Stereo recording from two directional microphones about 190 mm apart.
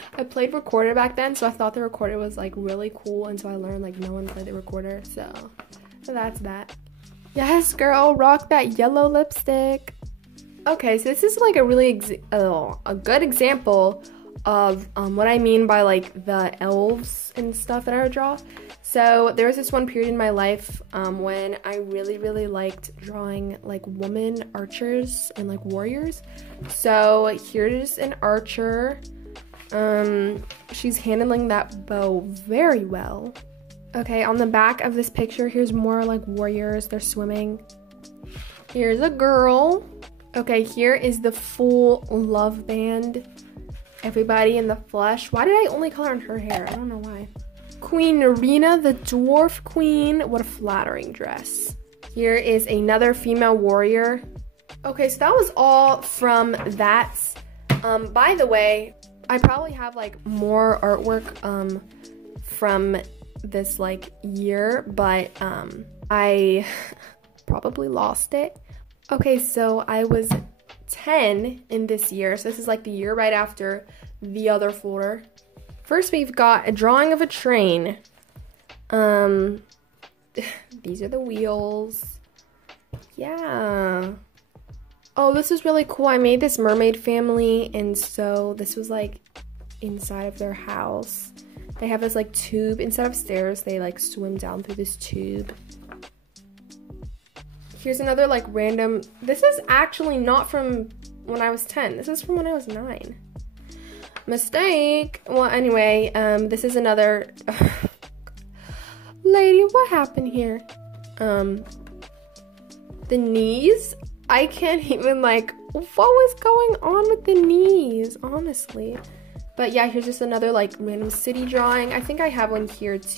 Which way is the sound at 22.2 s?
50° right (ahead or behind).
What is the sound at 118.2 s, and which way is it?
A woman's voice, 40° right (ahead or behind).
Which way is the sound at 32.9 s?
40° right (ahead or behind).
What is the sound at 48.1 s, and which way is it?
Speech, 45° right (ahead or behind).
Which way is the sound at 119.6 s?
40° right (ahead or behind).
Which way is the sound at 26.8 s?
50° right (ahead or behind).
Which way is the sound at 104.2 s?
45° right (ahead or behind).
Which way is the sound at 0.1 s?
40° right (ahead or behind).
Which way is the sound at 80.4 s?
45° right (ahead or behind).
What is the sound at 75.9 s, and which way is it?
Speech, 45° right (ahead or behind).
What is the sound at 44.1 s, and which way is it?
Speech, 45° right (ahead or behind).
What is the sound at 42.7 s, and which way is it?
Speech, 45° right (ahead or behind).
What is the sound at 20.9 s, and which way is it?
Speech, 55° right (ahead or behind).